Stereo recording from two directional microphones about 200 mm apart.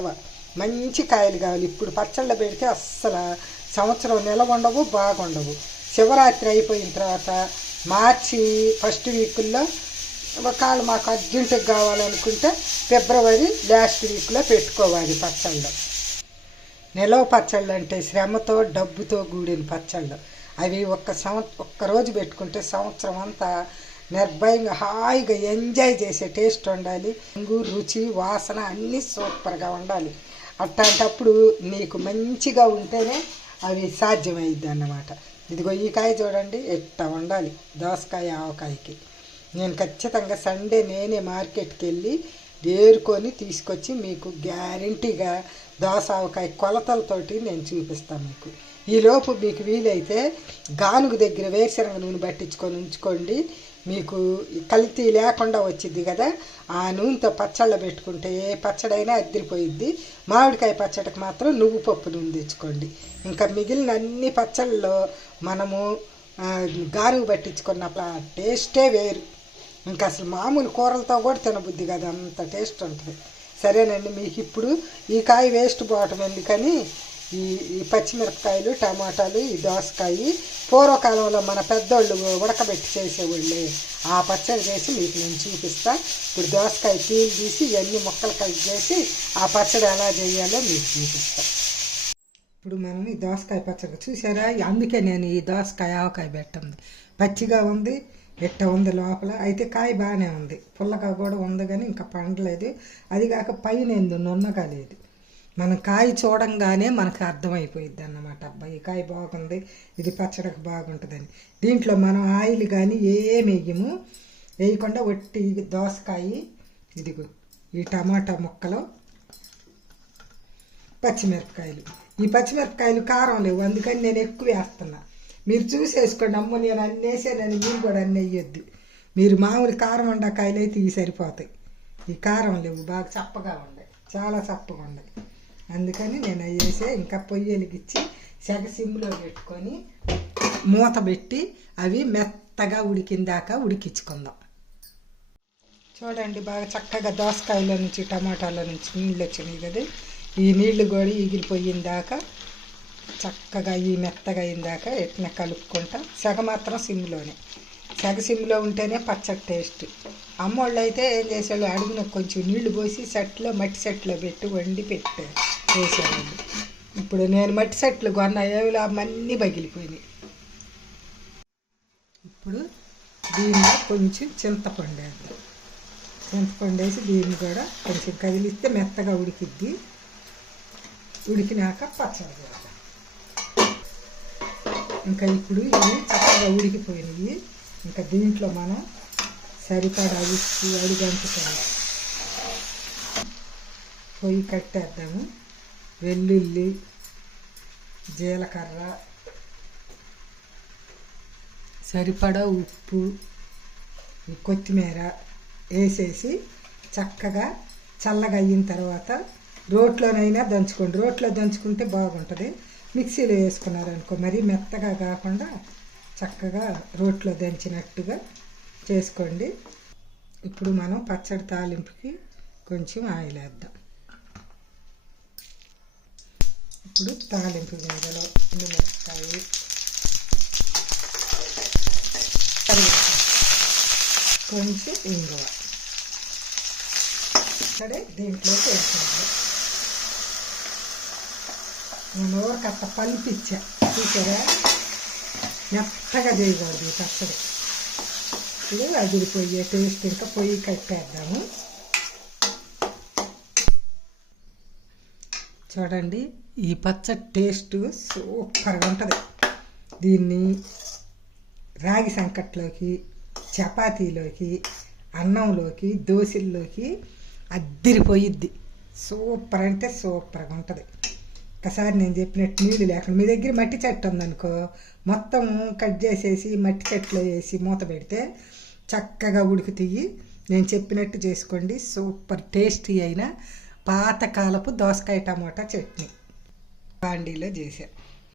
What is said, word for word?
మంచి కాయలు కావాలి. ఇప్పుడు పచ్చళ్ళు పెడితే అస్సలు సంవత్సరం నెల ఉండవు, బాగుండవు. శివరాత్రి అయిపోయిన తర్వాత మార్చి ఫస్ట్ వీకుల్లో ఒకవేళ మాకు అర్జెంటుగా కావాలనుకుంటే ఫిబ్రవరి లాస్ట్ వీక్లో పెట్టుకోవాలి పచ్చళ్ళు. నిలవ పచ్చళ్ళు అంటే శ్రమతో డబ్బుతో కూడిన పచ్చళ్ళు. అవి ఒక్క సంవ ఒక్కరోజు పెట్టుకుంటే సంవత్సరం అంతా నిర్భయంగా హాయిగా ఎంజాయ్ చేసే టేస్ట్ ఉండాలి. రంగు, రుచి, వాసన అన్నీ సూపర్గా ఉండాలి. అట్లాంటప్పుడు నీకు మంచిగా ఉంటేనే అవి సాధ్యమైద్ది అన్నమాట. ఇదిగో ఈ కాయ చూడండి ఎట్లా ఉండాలి, దోసకాయ ఆవకాయకి. నేను ఖచ్చితంగా సండే నేనే మార్కెట్కి వెళ్ళి ఏరుకొని తీసుకొచ్చి మీకు గ్యారంటీగా దోస ఆవకాయ కొలతలతోటి నేను చూపిస్తాను మీకు. ఈలోపు మీకు వీలైతే గానుగు దగ్గర వేరుశనగ నూనె పట్టించుకొని ఉంచుకోండి. మీకు కల్తీ లేకుండా వచ్చింది కదా, ఆ నూనెతో పచ్చళ్ళ పెట్టుకుంటే ఏ పచ్చడైనా అద్దరిపోయిద్ది. మామిడికాయ పచ్చడికి మాత్రం నువ్వు పప్పు నూనె తెచ్చుకోండి. ఇంకా మిగిలిన అన్ని పచ్చళ్ళలో మనము గానుగు పట్టించుకున్న టేస్టే వేరు. ఇంకా అసలు మామూలు కూరలతో కూడా తినబుద్ది కదా, అంత టేస్ట్ ఉంటుంది. సరేనండి, మీకు ఇప్పుడు ఈ కాయ వేస్ట్ పోవటం ఎందుకని ఈ ఈ పచ్చిమిరపకాయలు, టమాటాలు, ఈ దోసకాయ పూర్వకాలంలో మన పెద్దోళ్ళు ఉడకబెట్టి చేసేవాళ్ళే. ఆ పచ్చడి చేసి మీకు నేను చూపిస్తా. ఇప్పుడు దోసకాయ పీల్ తీసి ఇవన్నీ ముక్కలు కలిపి చేసి ఆ పచ్చడి ఎలా చేయాలో మీకు చూపిస్తా. ఇప్పుడు మనం ఈ దోసకాయ పచ్చడి చూసారా, అందుకే నేను ఈ దోసకాయ ఆవకాయ పెట్టండి. పచ్చిగా ఉంది, ఎట్ట ఉంది లోపల. అయితే కాయ బాగానే ఉంది, పుల్లగా కూడా ఉంది, కానీ ఇంకా పండలేదు. అది కాక పైన ఏందో నున్నగా లేదు. మనం కాయ చూడంగానే మనకు అర్థమైపోయిద్ది అన్నమాట. అబ్బాయి ఈ కాయ బాగుంది, ఇది పచ్చడికి బాగుంటుందని. దీంట్లో మనం ఆయిల్ కానీ ఏమి వేయము, వేయకుండా ఒట్టి దోసకాయ, ఇదిగో ఈ టమాటా ముక్కలు, పచ్చిమిరపకాయలు. ఈ పచ్చిమిరపకాయలు కారం లేవు, అందుకని నేను ఎక్కువ వేస్తున్నా. మీరు చూసేసుకోండి. అమ్మ నేను అన్నీ వేసానని మీరు కూడా అన్నీ వేయొద్దు. మీరు మామూలు కారం వండకాయలు అయితే ఇవి సరిపోతాయి. ఈ కారం లేవు, బాగా చప్పగా ఉన్నాయి, చాలా చప్పగా ఉన్నాయి. అందుకని నేను అవి వేసే. ఇంకా పొయ్యి వెలిగించి సెగ సిమ్లో పెట్టుకొని మూత పెట్టి అవి మెత్తగా ఉడికిందాకా ఉడికించుకుందాం. చూడండి, బాగా చక్కగా దోసకాయల నుంచి టమాటాల నుంచి నీళ్ళు వచ్చినాయి కదా, ఈ నీళ్లు కూడా ఎగిరిపోయిందాకా చక్కగా ఈ మెత్తగా అయిందాక ఎట్లా కలుపుకుంటా. సెగ మాత్రం సిమ్లోనే, సెగ సిమ్లో ఉంటేనే పచ్చడి టేస్ట్. అమ్మోళ్ళు అయితే ఏం చేసేవాళ్ళు, అడుగున కొంచెం నీళ్లు పోసి సెట్లో మట్టి సెట్లో పెట్టి వండి పెట్టి వేసేవాళ్ళు. ఇప్పుడు నేను మట్టి సెట్లు కొన్న ఏవి అన్నీ పగిలిపోయినాయి. ఇప్పుడు దీనిలో కొంచెం చింతపండు వేద్దాం. చింతపండు వేసి దీన్ని కూడా కొంచెం కదిలిస్తే మెత్తగా ఉడికిద్ది. ఉడికినాక పచ్చడి వేద్దాం. ఇంకా ఇప్పుడు ఇవి చక్కగా ఉడికిపోయినాయి. ఇంకా దీంట్లో మనం సరిపడా ఉప్పు అడుగంటుకోవాలి. పొయ్యి కట్టేద్దాము. వెల్లుల్లి, జీలకర్ర, సరిపడా ఉప్పు, కొత్తిమీర వేసేసి చక్కగా చల్లగా అయిన తర్వాత రోట్లోనైనా దంచుకోండి. రోట్లో దంచుకుంటే బాగుంటుంది. మిక్సీలో వేసుకున్నారనుకో మరీ మెత్తగా కాకుండా చక్కగా రోట్లో దంచినట్టుగా చేసుకోండి. ఇప్పుడు మనం పచ్చడి తాలింపుకి కొంచెం ఆయిల్ వేద్దాం. ఇప్పుడు తాలింపు గింజలు, మిరపకాయ, కొంచెం ఇంగువ సరే దీంట్లోకి వేసుకోండి. నేను ఊరకట్ట పలిపిచ్చా చూసారా, మెత్తగా చేయకూడదు ఈ పచ్చడి. ఇది అదిరిపోయే టేస్ట్. ఇంకా పొయ్యి కట్టేద్దాము. చూడండి, ఈ పచ్చడి టేస్ట్ సూపర్గా ఉంటుంది. దీన్ని రాగి సంకట్లోకి, చపాతీలోకి, అన్నంలోకి, దోశల్లోకి అద్దిరిపోయిద్ది. సూపర్ అంటే సూపర్గా ఉంటుంది. ఒకసారి నేను చెప్పినట్టు నీళ్ళు లేకుండా మీ దగ్గర మట్టి చెట్టు ఉందనుకో మొత్తం కట్ చేసేసి మట్టి చెట్టులో వేసి మూత పెడితే చక్కగా ఉడుకుతాయి. నేను చెప్పినట్టు చేసుకోండి. సూపర్ టేస్టీ అయిన పాతకాలపు దోసకాయ టమాటా చట్నీ బాండీలో చేశాను.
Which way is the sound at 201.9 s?
55° right (ahead or behind).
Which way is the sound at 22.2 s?
Centre (ahead or behind).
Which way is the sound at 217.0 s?
45° right (ahead or behind).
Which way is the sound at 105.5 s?
50° right (ahead or behind).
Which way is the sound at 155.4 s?
Centre (ahead or behind).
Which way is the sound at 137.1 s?
50° right (ahead or behind).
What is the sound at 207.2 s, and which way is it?
Speech, 55° right (ahead or behind).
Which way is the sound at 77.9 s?
Centre (ahead or behind).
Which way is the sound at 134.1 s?
50° right (ahead or behind).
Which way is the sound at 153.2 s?
Centre (ahead or behind).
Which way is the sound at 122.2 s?
50° right (ahead or behind).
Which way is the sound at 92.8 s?
50° right (ahead or behind).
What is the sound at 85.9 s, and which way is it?
Speech, centre (ahead or behind).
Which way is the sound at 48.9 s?
5° right (ahead or behind).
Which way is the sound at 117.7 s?
55° right (ahead or behind).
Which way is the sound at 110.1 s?
50° right (ahead or behind).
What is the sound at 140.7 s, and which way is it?
Speech, 60° right (ahead or behind).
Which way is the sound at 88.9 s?
Centre (ahead or behind).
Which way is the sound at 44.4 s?
Centre (ahead or behind).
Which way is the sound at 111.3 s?
50° right (ahead or behind).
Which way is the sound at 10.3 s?
Centre (ahead or behind).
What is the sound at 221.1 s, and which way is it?
Speech, 60° right (ahead or behind).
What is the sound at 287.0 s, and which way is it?
Speech, centre (ahead or behind).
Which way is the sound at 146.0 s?
Centre (ahead or behind).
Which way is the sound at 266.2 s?
50° right (ahead or behind).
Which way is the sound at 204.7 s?
55° right (ahead or behind).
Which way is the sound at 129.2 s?
60° right (ahead or behind).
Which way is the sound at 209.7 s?
50° right (ahead or behind).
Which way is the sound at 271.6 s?
55° right (ahead or behind).